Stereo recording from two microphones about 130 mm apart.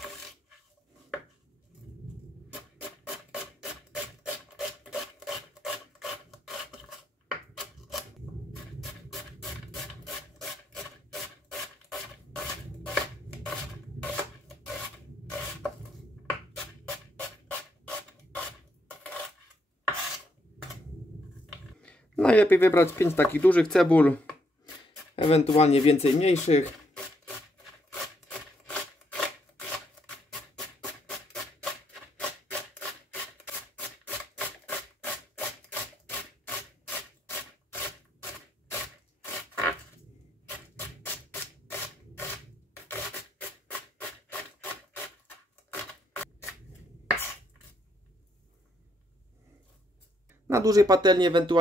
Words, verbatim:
Najlepiej wybrać pięć takich dużych cebul, ewentualnie więcej mniejszych. Na dużej patelni ewentualnie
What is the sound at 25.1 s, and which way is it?
Speech, 50° left (ahead or behind).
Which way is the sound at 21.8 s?
10° left (ahead or behind).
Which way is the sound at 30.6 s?
5° left (ahead or behind).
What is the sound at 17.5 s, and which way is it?
Creak, 10° left (ahead or behind).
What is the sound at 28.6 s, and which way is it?
Scissors, 10° left (ahead or behind).